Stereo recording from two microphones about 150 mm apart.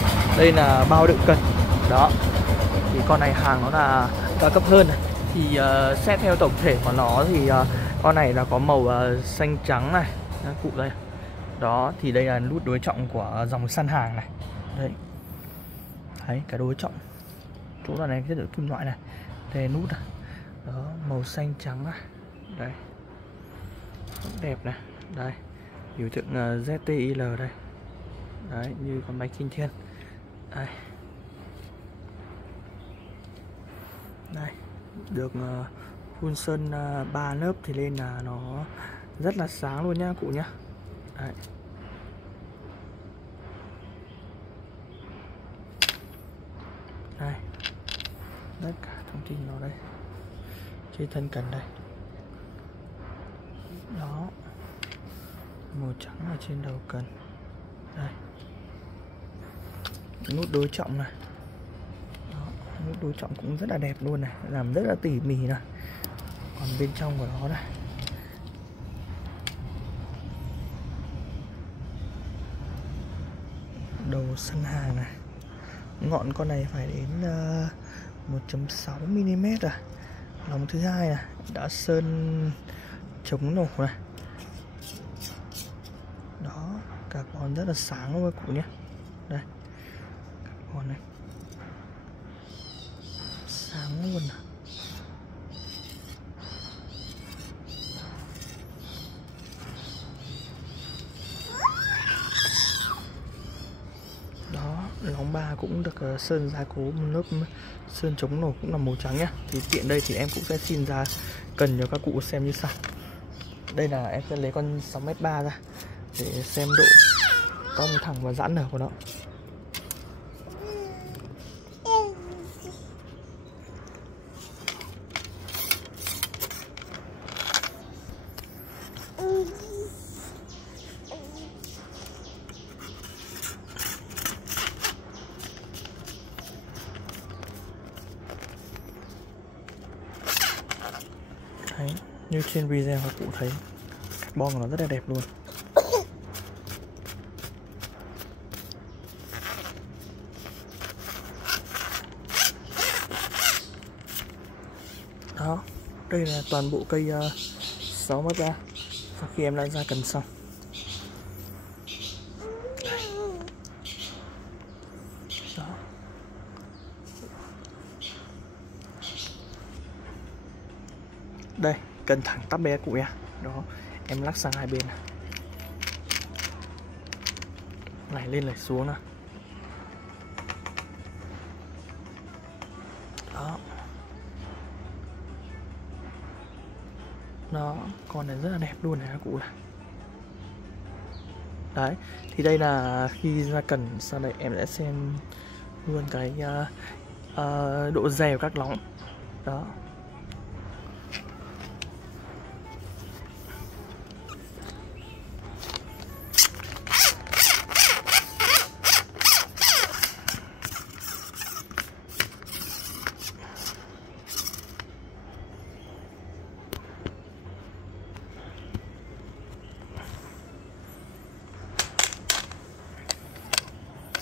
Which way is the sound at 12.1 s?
5° left (ahead or behind).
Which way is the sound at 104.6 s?
5° left (ahead or behind).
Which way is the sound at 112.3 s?
5° left (ahead or behind).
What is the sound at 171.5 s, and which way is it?
Speech, 20° left (ahead or behind).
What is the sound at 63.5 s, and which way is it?
Speech, 10° left (ahead or behind).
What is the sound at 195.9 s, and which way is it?
Speech, 25° left (ahead or behind).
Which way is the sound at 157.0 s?
25° left (ahead or behind).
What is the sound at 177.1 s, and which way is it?
Typing, 80° left.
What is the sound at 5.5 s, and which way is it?
Speech, 10° left (ahead or behind).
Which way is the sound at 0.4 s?
5° right (ahead or behind).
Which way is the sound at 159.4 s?
15° left (ahead or behind).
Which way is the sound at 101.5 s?
35° left (ahead or behind).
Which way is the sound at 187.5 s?
10° left (ahead or behind).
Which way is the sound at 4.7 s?
50° left (ahead or behind).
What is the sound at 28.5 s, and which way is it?
Speech, 10° left (ahead or behind).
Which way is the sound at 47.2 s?
15° left (ahead or behind).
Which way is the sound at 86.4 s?
5° left (ahead or behind).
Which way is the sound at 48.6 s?
20° left (ahead or behind).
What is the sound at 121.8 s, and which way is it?
Babbling, 35° left (ahead or behind).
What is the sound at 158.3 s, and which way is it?
Speech, 45° left (ahead or behind).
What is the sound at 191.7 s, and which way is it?
Speech, 15° left (ahead or behind).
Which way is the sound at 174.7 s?
65° left (ahead or behind).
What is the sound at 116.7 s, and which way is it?
Children playing, 35° left (ahead or behind).